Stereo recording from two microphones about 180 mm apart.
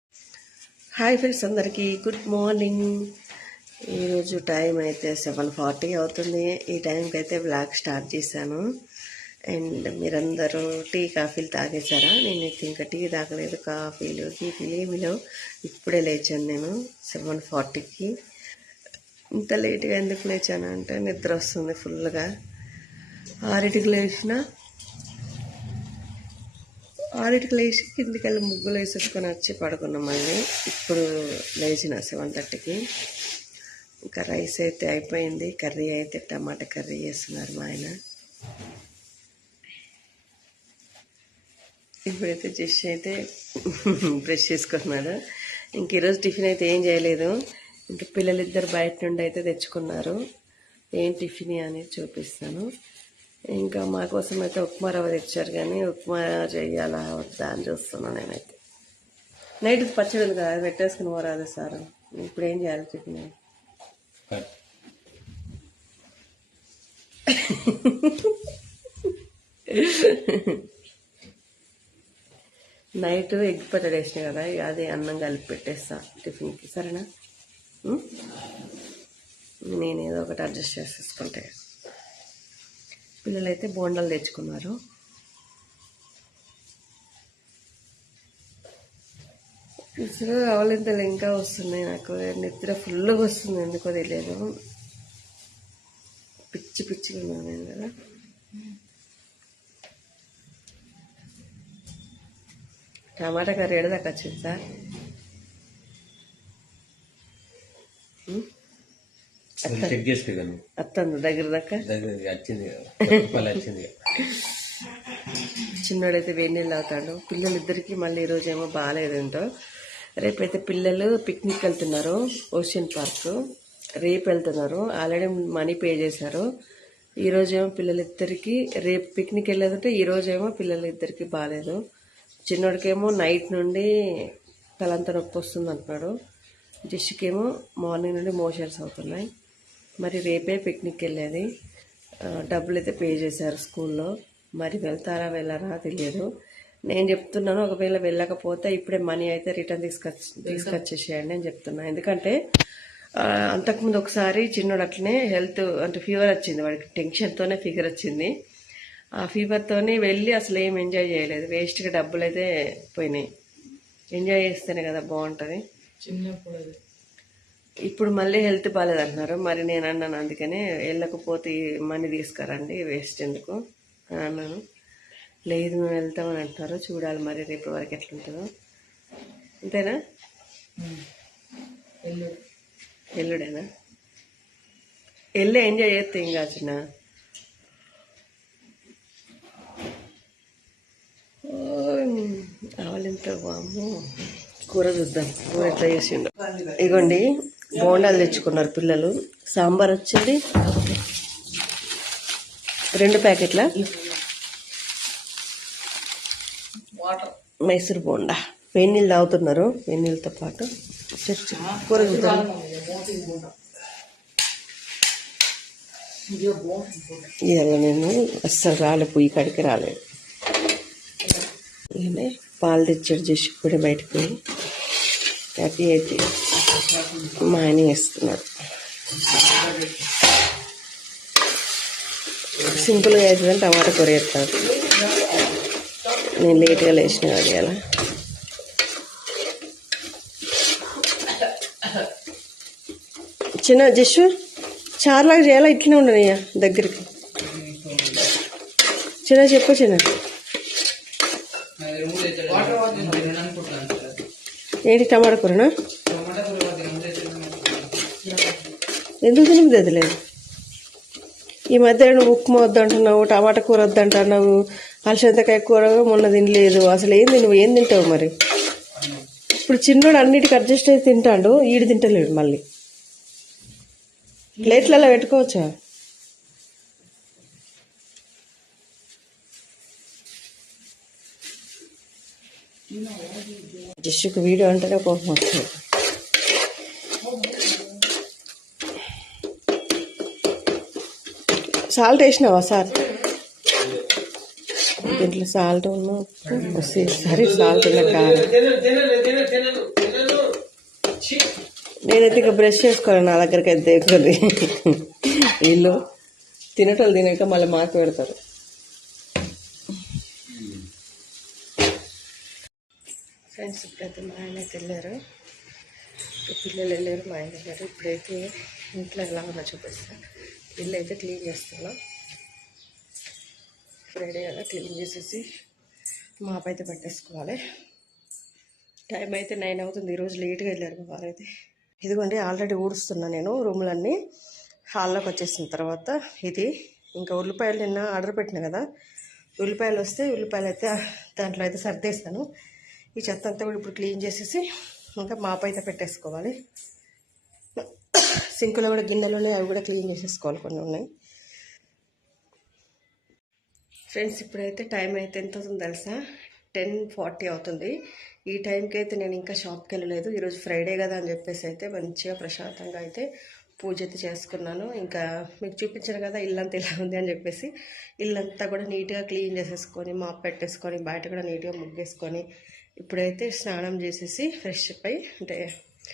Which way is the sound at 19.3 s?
15° right (ahead or behind).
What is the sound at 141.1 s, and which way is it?
Speech, 5° right (ahead or behind).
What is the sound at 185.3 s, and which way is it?
Speech, 10° right (ahead or behind).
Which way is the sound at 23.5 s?
15° right (ahead or behind).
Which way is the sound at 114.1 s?
20° right (ahead or behind).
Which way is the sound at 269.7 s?
Centre (ahead or behind).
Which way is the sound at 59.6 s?
Centre (ahead or behind).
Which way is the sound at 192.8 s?
5° right (ahead or behind).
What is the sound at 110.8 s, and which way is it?
Speech, 5° right (ahead or behind).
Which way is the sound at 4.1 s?
10° right (ahead or behind).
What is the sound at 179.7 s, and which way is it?
Speech, 10° right (ahead or behind).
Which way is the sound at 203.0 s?
Centre (ahead or behind).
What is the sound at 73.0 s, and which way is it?
Speech, 10° right (ahead or behind).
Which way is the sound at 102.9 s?
15° right (ahead or behind).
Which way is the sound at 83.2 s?
15° right (ahead or behind).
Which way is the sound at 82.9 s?
15° right (ahead or behind).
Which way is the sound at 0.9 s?
10° right (ahead or behind).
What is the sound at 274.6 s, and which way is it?
Speech, centre (ahead or behind).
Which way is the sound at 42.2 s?
10° right (ahead or behind).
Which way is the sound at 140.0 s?
5° right (ahead or behind).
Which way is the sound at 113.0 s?
10° right (ahead or behind).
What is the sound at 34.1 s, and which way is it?
Speech, 15° right (ahead or behind).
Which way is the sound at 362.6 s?
5° left (ahead or behind).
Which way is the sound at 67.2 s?
Centre (ahead or behind).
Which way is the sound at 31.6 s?
15° right (ahead or behind).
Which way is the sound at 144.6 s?
5° right (ahead or behind).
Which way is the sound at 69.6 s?
5° right (ahead or behind).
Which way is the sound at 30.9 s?
Centre (ahead or behind).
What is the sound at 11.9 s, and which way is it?
Speech, 5° left (ahead or behind).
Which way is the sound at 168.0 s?
5° right (ahead or behind).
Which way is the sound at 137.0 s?
5° right (ahead or behind).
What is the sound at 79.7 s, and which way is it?
Speech, 10° right (ahead or behind).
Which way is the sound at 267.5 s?
Centre (ahead or behind).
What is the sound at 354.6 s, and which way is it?
A woman's voice, 5° right (ahead or behind).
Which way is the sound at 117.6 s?
15° right (ahead or behind).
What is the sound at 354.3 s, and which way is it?
A woman's voice, 5° left (ahead or behind).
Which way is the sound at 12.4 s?
15° right (ahead or behind).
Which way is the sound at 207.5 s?
Centre (ahead or behind).